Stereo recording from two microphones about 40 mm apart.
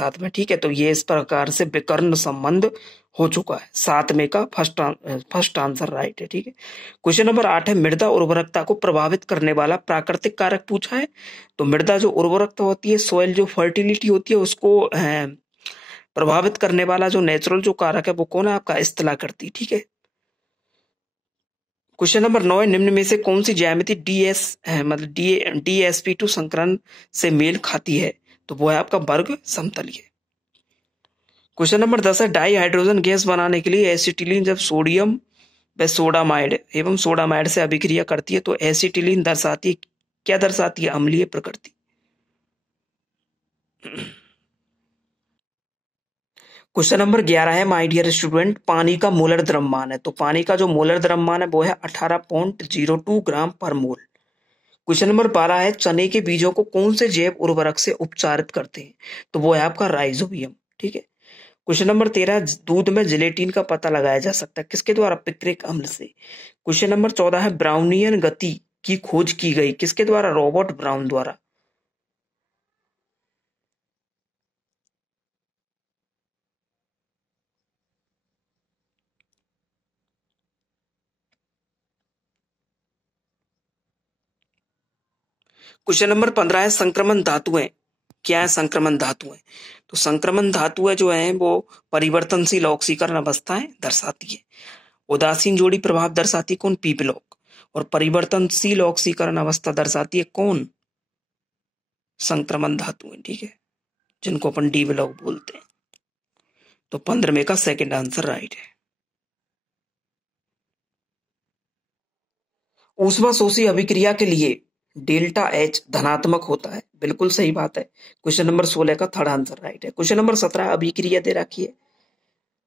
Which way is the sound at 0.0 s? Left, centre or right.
Centre.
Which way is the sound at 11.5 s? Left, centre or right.
Left.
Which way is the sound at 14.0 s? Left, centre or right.
Centre.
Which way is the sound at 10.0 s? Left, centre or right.
Centre.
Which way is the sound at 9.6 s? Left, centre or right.
Centre.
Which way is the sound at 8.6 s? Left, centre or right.
Centre.